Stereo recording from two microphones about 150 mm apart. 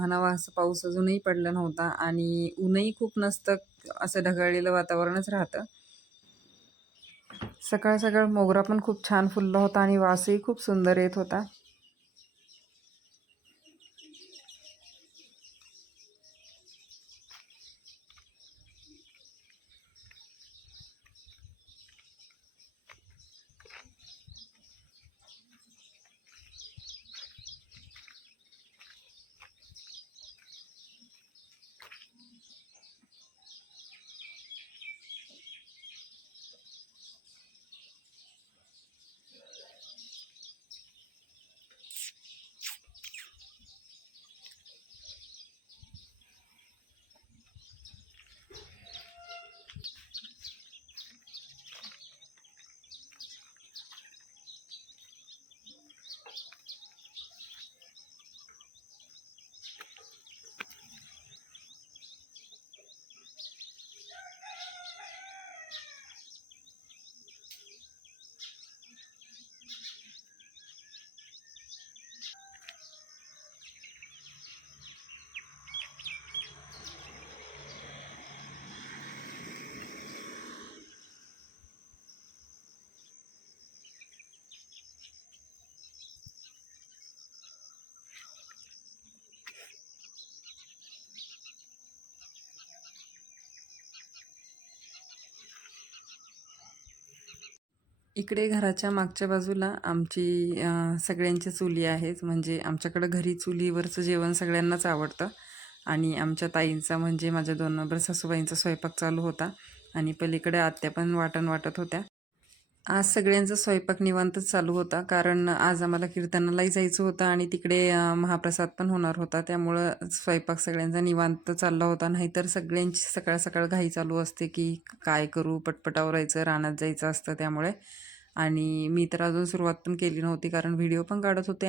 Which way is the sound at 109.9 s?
15° right (ahead or behind).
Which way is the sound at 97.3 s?
90° left.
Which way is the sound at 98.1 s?
25° right (ahead or behind).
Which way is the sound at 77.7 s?
60° left (ahead or behind).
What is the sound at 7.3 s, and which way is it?
Speech, 25° right (ahead or behind).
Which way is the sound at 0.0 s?
20° right (ahead or behind).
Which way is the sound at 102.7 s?
30° right (ahead or behind).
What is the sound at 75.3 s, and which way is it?
Chirp, 60° left (ahead or behind).